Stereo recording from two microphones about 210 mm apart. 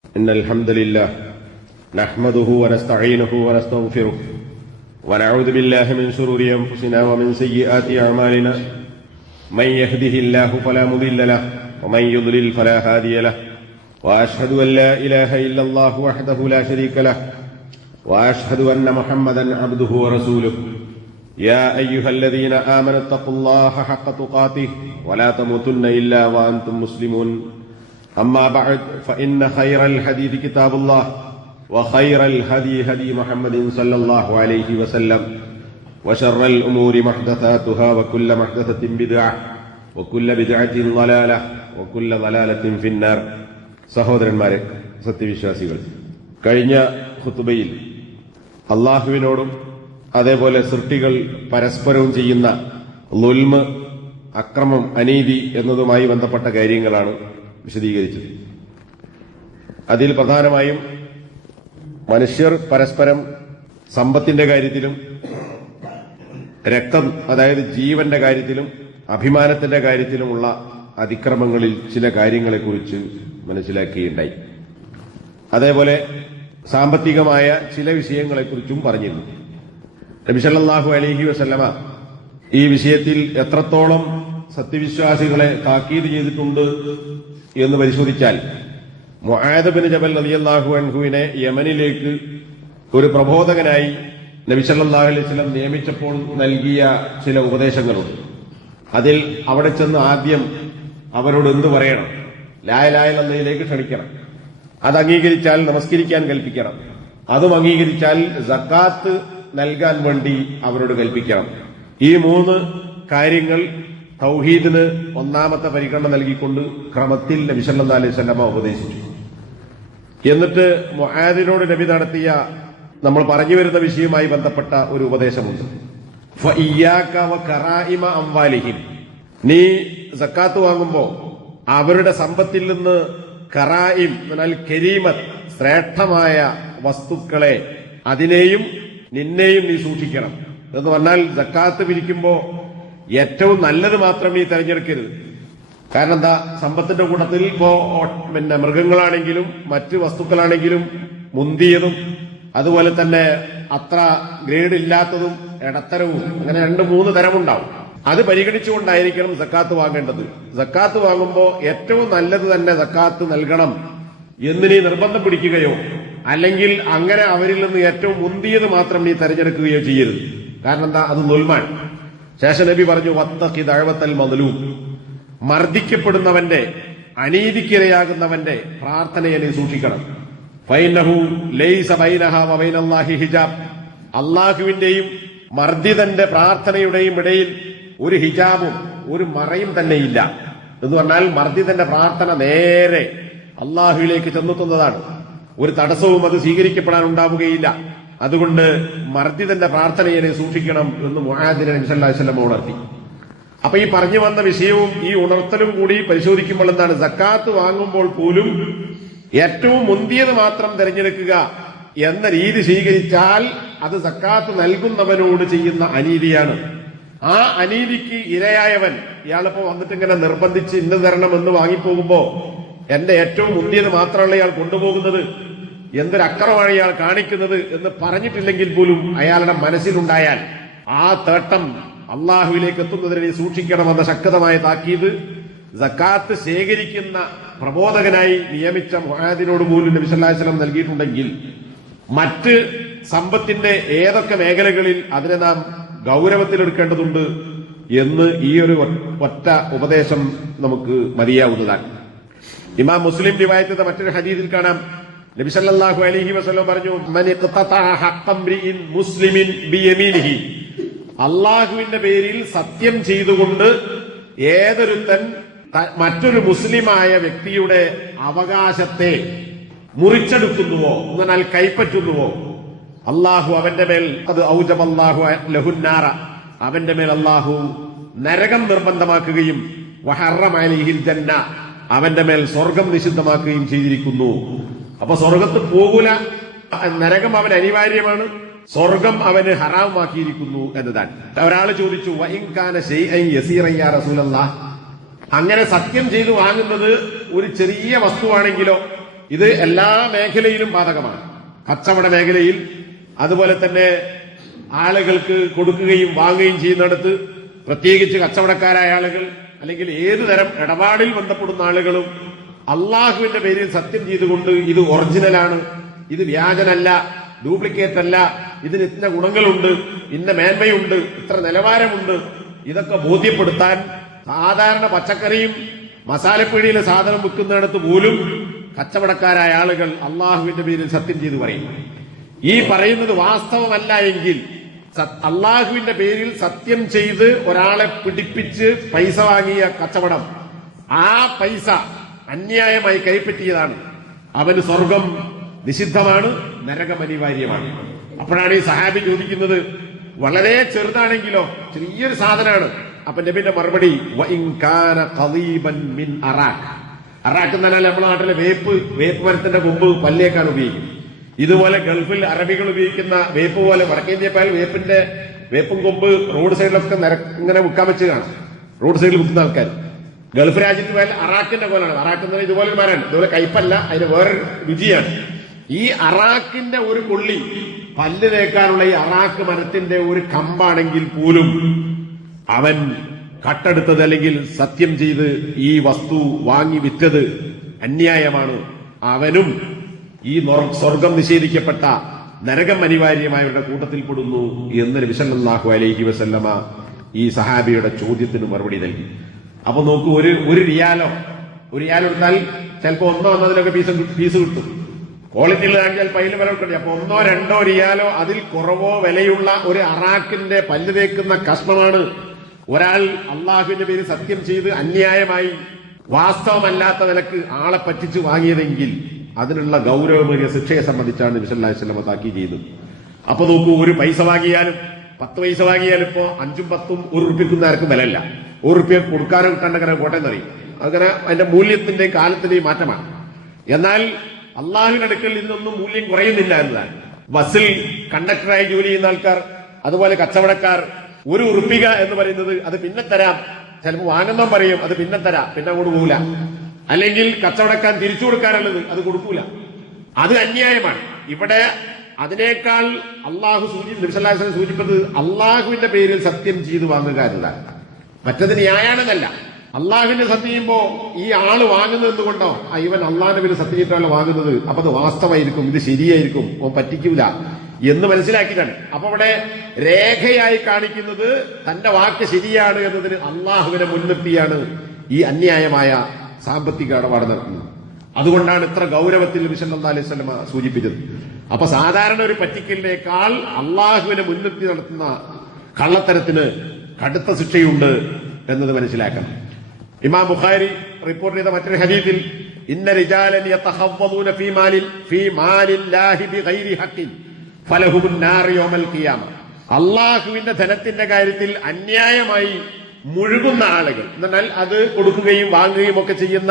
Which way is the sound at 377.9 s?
40° right (ahead or behind).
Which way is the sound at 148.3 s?
45° right (ahead or behind).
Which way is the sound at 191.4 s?
40° right (ahead or behind).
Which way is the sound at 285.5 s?
45° right (ahead or behind).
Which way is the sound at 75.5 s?
40° right (ahead or behind).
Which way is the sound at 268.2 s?
45° right (ahead or behind).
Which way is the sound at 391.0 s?
45° right (ahead or behind).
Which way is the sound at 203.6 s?
45° right (ahead or behind).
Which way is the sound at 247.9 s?
45° right (ahead or behind).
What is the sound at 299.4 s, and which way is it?
A man's voice, 45° right (ahead or behind).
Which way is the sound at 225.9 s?
45° right (ahead or behind).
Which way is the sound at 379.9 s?
40° right (ahead or behind).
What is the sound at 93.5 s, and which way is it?
A man's voice, 40° right (ahead or behind).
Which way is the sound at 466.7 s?
45° right (ahead or behind).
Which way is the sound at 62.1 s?
45° right (ahead or behind).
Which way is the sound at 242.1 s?
45° right (ahead or behind).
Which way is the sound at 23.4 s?
45° right (ahead or behind).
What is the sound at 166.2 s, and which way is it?
A man's voice, 45° right (ahead or behind).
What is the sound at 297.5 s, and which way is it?
A man's voice, 45° right (ahead or behind).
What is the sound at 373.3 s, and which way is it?
A man's voice, 40° right (ahead or behind).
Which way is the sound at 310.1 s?
45° right (ahead or behind).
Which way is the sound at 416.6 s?
50° right (ahead or behind).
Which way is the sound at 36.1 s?
40° right (ahead or behind).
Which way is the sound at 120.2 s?
45° right (ahead or behind).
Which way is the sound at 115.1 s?
45° right (ahead or behind).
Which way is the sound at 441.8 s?
40° right (ahead or behind).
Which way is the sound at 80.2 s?
45° right (ahead or behind).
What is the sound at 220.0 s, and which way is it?
A man's voice, 45° right (ahead or behind).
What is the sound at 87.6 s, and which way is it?
A man's voice, 40° right (ahead or behind).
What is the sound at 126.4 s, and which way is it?
A man's voice, 45° right (ahead or behind).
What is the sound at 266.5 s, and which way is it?
A man's voice, 40° right (ahead or behind).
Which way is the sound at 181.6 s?
45° right (ahead or behind).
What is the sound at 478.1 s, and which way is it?
A man's voice, 45° right (ahead or behind).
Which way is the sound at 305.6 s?
45° right (ahead or behind).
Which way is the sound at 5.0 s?
45° right (ahead or behind).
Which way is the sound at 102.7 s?
40° right (ahead or behind).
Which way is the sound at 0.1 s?
40° right (ahead or behind).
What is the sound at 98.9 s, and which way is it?
A man's voice, 40° right (ahead or behind).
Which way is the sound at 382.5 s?
50° right (ahead or behind).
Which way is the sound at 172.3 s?
50° right (ahead or behind).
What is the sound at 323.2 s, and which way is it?
A man's voice, 45° right (ahead or behind).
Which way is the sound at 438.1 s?
45° right (ahead or behind).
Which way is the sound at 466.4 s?
55° right (ahead or behind).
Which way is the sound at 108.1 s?
45° right (ahead or behind).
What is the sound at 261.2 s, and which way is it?
A man's voice, 45° right (ahead or behind).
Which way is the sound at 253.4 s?
50° right (ahead or behind).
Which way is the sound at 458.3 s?
45° right (ahead or behind).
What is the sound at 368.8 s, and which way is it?
A man's voice, 40° right (ahead or behind).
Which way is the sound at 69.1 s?
45° right (ahead or behind).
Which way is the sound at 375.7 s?
45° right (ahead or behind).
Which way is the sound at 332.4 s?
45° right (ahead or behind).